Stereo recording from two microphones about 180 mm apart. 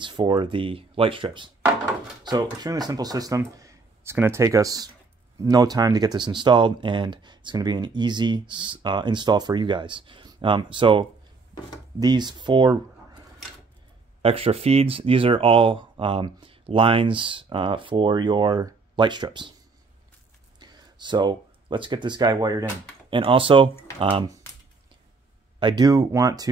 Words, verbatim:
for the light strips. So extremely simple system. It's going to take us no time to get this installed, and it's going to be an easy uh, install for you guys. Um, so these four extra feeds, these are all um, lines uh, for your light strips. So let's get this guy wired in. And also, um, I do want to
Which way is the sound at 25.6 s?
25° right (ahead or behind).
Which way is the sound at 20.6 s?
25° right (ahead or behind).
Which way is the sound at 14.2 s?
35° right (ahead or behind).